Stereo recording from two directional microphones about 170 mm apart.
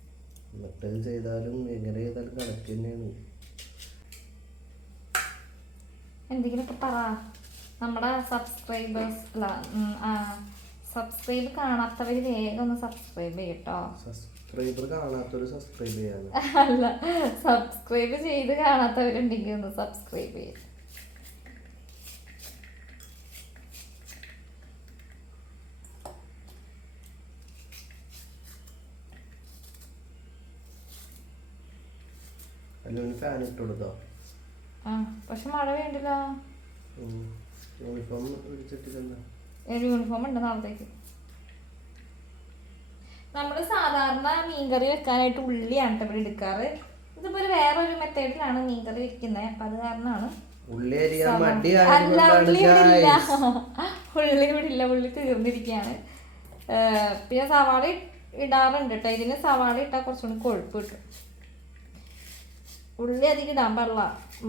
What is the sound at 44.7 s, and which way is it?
A woman's voice, 25° left (ahead or behind).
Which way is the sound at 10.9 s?
15° left (ahead or behind).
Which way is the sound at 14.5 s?
70° right (ahead or behind).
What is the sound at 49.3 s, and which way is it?
A woman's voice, 20° left (ahead or behind).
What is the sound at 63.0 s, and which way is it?
A woman's voice, 25° left (ahead or behind).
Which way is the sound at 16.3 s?
20° left (ahead or behind).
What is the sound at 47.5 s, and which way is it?
A woman's voice, 15° left (ahead or behind).